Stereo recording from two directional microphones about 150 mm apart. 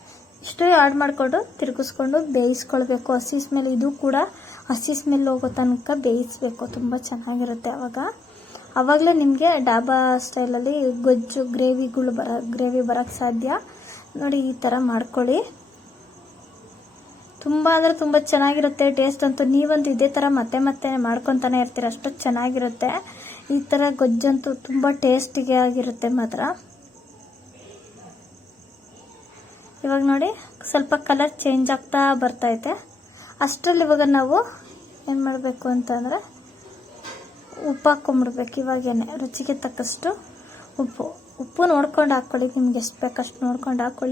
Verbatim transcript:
ಇಷ್ಟು ಆ್ಯಡ್ ಮಾಡಿಕೊಂಡು ತಿರುಗಿಸ್ಕೊಂಡು ಬೇಯಿಸ್ಕೊಳ್ಬೇಕು. ಹಸಿ ಸ್ಮೆಲ್ ಇದು ಕೂಡ ಹಸಿ ಸ್ಮೆಲ್ ಹೋಗೋ ತನಕ ಬೇಯಿಸಬೇಕು. ತುಂಬ ಚೆನ್ನಾಗಿರುತ್ತೆ ಆವಾಗ. ಆವಾಗಲೇ ನಿಮಗೆ ಡಾಬಾ ಸ್ಟೈಲಲ್ಲಿ ಗೊಜ್ಜು ಗ್ರೇವಿಗಳು ಬರ ಗ್ರೇವಿ ಬರೋಕ್ಕೆ ಸಾಧ್ಯ. ನೋಡಿ ಈ ಥರ ಮಾಡ್ಕೊಳ್ಳಿ. ತುಂಬ ಅಂದರೆ ತುಂಬ ಚೆನ್ನಾಗಿರುತ್ತೆ ಟೇಸ್ಟ್ ಅಂತೂ. ನೀವಂತೂ ಇದೇ ಥರ ಮತ್ತೆ ಮತ್ತೆ ಮಾಡ್ಕೊತಾನೆ ಇರ್ತೀರ, ಅಷ್ಟು ಚೆನ್ನಾಗಿರುತ್ತೆ. ಈ ಥರ ಗೊಜ್ಜಂತೂ ತುಂಬ ಟೇಸ್ಟಿಗೆ ಆಗಿರುತ್ತೆ ಮಾತ್ರ. ಇವಾಗ ನೋಡಿ ಸ್ವಲ್ಪ ಕಲರ್ ಚೇಂಜ್ ಆಗ್ತಾ ಬರ್ತೈತೆ. ಅಷ್ಟರಲ್ಲಿ ಇವಾಗ ನಾವು ಏನು ಮಾಡಬೇಕು ಅಂತಂದರೆ ಉಪ್ಪು ಹಾಕ್ಕೊಂಬಿಡ್ಬೇಕು. ಇವಾಗೇನೆ ರುಚಿಗೆ ತಕ್ಕಷ್ಟು ಉಪ್ಪು ಉಪ್ಪು ನೋಡ್ಕೊಂಡು ಹಾಕ್ಕೊಳ್ಳಿ. ನಿಮ್ಗೆ ಎಷ್ಟು ಬೇಕಷ್ಟು ನೋಡ್ಕೊಂಡು ಹಾಕ್ಕೊಳ್ಳಿ.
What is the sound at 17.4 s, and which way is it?
A woman's voice, 15° left (ahead or behind).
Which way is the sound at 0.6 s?
15° left (ahead or behind).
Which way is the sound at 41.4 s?
15° left (ahead or behind).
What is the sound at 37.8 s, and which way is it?
A woman's voice, 15° left (ahead or behind).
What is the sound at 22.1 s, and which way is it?
A woman's voice, 15° left (ahead or behind).